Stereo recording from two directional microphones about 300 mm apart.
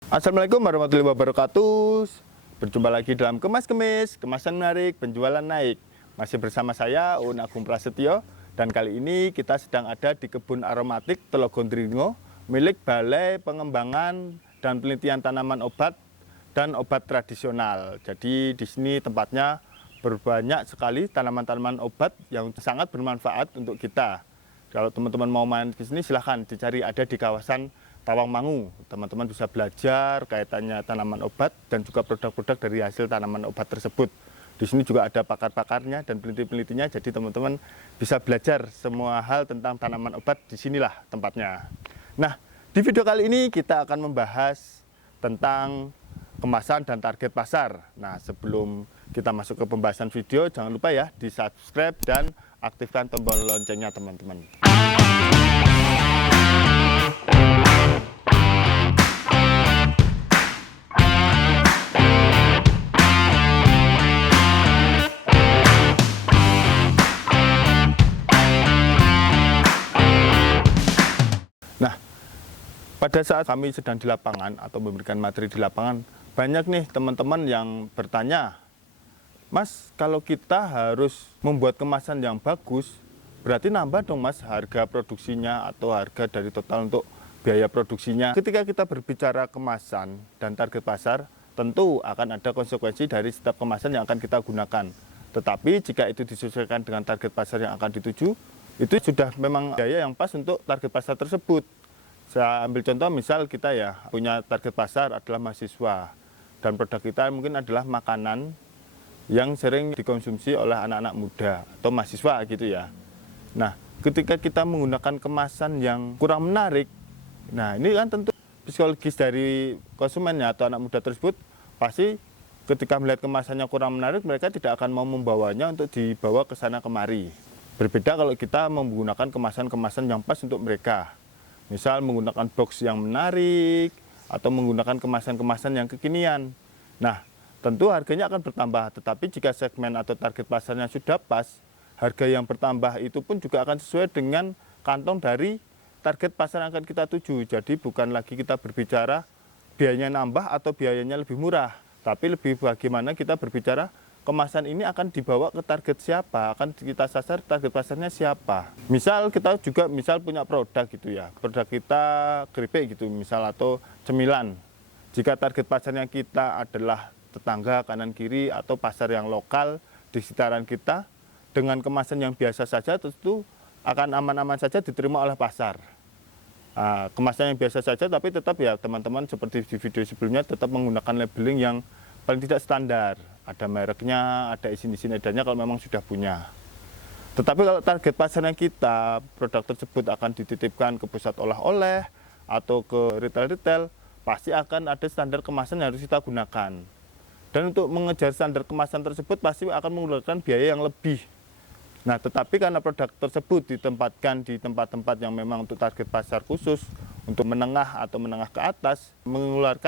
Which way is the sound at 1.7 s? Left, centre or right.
Centre.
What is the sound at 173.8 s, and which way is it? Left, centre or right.
Speech, centre.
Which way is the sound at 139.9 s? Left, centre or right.
Centre.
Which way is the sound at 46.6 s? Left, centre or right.
Centre.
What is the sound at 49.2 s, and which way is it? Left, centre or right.
Speech, centre.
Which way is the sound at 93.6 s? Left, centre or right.
Centre.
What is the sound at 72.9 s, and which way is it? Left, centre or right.
Speech, centre.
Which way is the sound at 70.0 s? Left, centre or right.
Centre.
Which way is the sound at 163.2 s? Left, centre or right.
Centre.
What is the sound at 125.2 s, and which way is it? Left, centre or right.
Speech, centre.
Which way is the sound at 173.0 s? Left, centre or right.
Right.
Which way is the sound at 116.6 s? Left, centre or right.
Centre.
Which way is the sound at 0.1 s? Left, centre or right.
Centre.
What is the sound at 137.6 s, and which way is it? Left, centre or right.
Speech, centre.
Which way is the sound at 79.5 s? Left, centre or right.
Centre.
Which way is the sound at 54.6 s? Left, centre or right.
Centre.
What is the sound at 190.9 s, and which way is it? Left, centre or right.
A man's voice, right.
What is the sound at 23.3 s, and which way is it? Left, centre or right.
A man's voice, centre.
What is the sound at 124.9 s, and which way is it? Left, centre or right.
A man's voice, right.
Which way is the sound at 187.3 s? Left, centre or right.
Centre.